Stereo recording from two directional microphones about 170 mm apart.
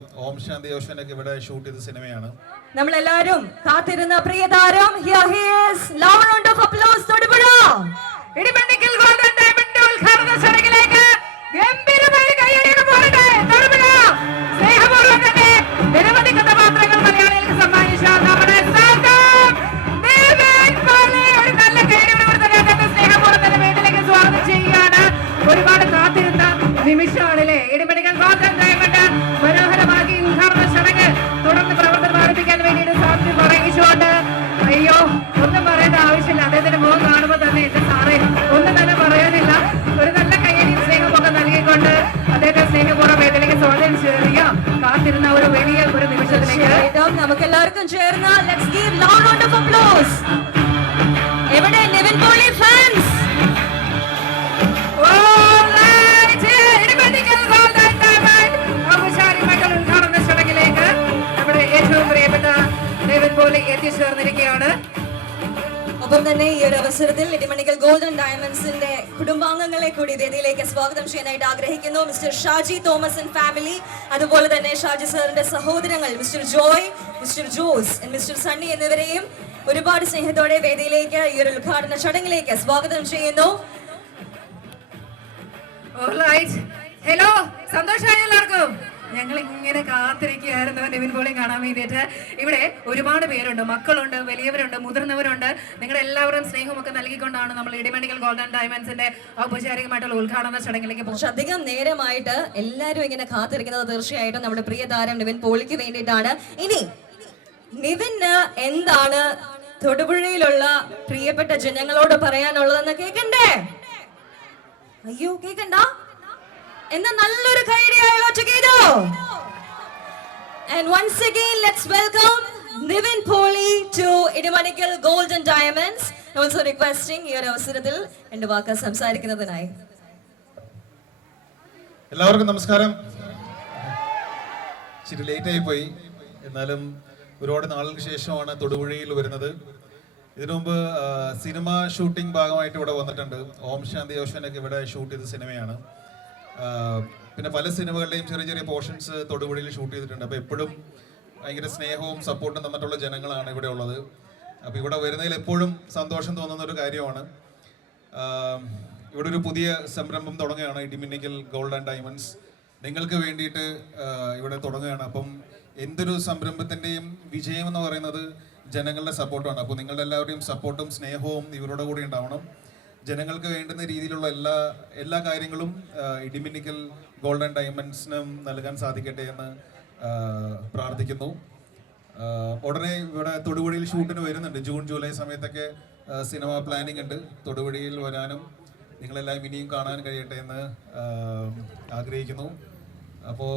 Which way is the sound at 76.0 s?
30° right (ahead or behind).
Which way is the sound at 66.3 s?
20° right (ahead or behind).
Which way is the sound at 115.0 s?
30° right (ahead or behind).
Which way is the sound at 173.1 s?
20° right (ahead or behind).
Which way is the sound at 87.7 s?
30° right (ahead or behind).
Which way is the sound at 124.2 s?
15° right (ahead or behind).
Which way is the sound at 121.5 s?
15° right (ahead or behind).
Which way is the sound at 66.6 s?
35° right (ahead or behind).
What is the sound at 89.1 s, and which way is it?
A woman's voice, 30° right (ahead or behind).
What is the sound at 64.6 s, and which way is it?
Music, 35° right (ahead or behind).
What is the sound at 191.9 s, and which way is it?
Speech, 20° right (ahead or behind).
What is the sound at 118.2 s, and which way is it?
A woman's voice, 15° right (ahead or behind).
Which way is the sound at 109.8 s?
30° right (ahead or behind).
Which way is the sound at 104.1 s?
35° right (ahead or behind).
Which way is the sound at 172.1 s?
20° right (ahead or behind).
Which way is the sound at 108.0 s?
15° right (ahead or behind).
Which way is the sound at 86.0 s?
30° right (ahead or behind).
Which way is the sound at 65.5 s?
45° right (ahead or behind).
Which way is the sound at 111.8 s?
35° right (ahead or behind).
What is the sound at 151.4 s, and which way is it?
A man's voice, 15° right (ahead or behind).